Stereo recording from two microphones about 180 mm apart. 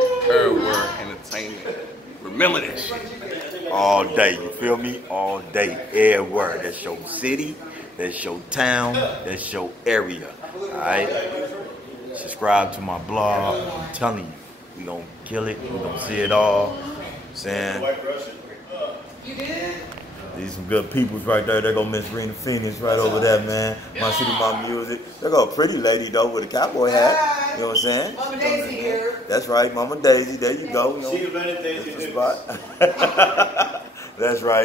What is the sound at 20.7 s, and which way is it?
Speech, 10° left (ahead or behind).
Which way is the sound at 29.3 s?
20° left (ahead or behind).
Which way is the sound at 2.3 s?
5° left (ahead or behind).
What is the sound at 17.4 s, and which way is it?
A man's voice, centre (ahead or behind).